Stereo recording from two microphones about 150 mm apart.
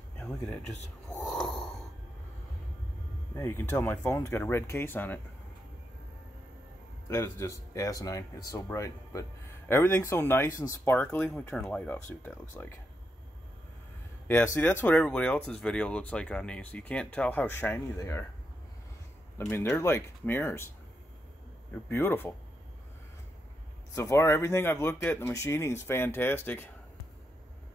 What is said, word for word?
Yeah, look at it, just... Yeah, you can tell my phone's got a red case on it. That is just asinine. It's so bright. But everything's so nice and sparkly. Let me turn the light off, see what that looks like. Yeah, see, that's what everybody else's video looks like on these. You can't tell how shiny they are. I mean, they're like mirrors. They're beautiful. So far, everything I've looked at, the machining is fantastic.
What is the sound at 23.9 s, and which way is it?
Speech, 20° left (ahead or behind).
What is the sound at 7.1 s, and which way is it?
Speech, 20° left (ahead or behind).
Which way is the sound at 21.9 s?
15° left (ahead or behind).